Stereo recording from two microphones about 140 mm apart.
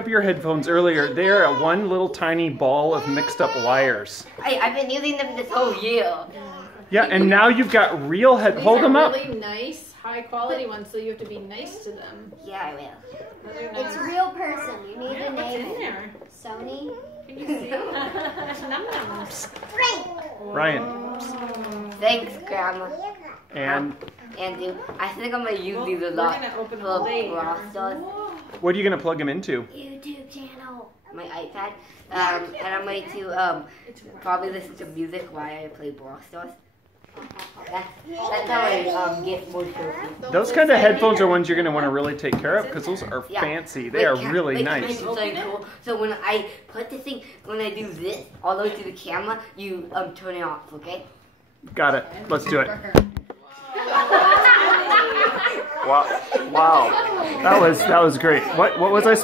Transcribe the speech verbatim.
your headphones earlier, they're a one little tiny ball of mixed up wires. I, I've been using them this whole year. Yeah, and now you've got real head. These Hold them up. These are really nice, high quality ones, so you have to be nice to them. Yeah, I will. It's a real person. You need yeah, a name. What's in there? Sony. Can you see? Num-nums. Ryan. Thanks, Grandma. And? Andrew, I think I'm going to use well, these a lot. We're going to open the lid. What are you going to plug them into? YouTube channel. My iPad. Um, and I'm going to um, probably listen to music while I play Brawl Stars. That's, that's how I um, get more trophies. Those kind of headphones are ones you're going to want to really take care of because those are yeah. fancy. They like, are really like, nice. So, cool. So when I put this thing, when I do this all the way to the camera, you um, turn it off, okay? Got it. Let's do it. Wow! Wow! That was that was great. What what was I?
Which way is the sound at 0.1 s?
5° right (ahead or behind).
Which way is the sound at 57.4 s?
15° left (ahead or behind).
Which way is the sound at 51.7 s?
10° left (ahead or behind).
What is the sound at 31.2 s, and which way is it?
A woman's voice, 5° right (ahead or behind).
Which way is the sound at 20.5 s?
Centre (ahead or behind).